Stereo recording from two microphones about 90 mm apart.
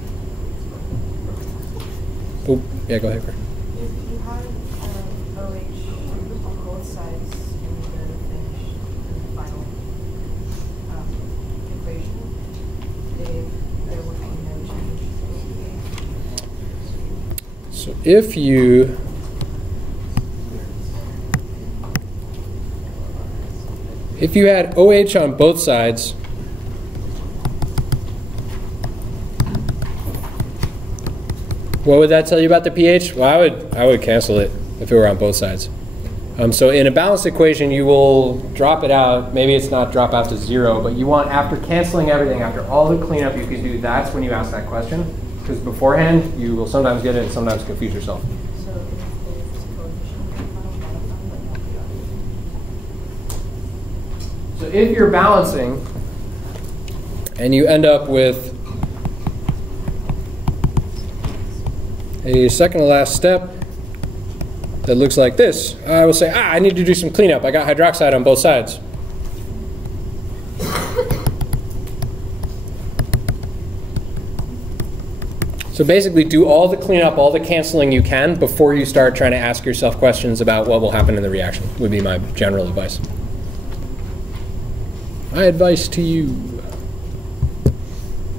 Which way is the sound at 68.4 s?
90° right.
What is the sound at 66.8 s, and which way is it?
Speech, 15° right (ahead or behind).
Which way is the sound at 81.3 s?
10° right (ahead or behind).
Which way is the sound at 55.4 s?
35° right (ahead or behind).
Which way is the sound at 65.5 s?
15° right (ahead or behind).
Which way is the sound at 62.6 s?
90° right.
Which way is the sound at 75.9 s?
15° right (ahead or behind).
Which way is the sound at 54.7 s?
10° right (ahead or behind).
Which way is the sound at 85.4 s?
15° right (ahead or behind).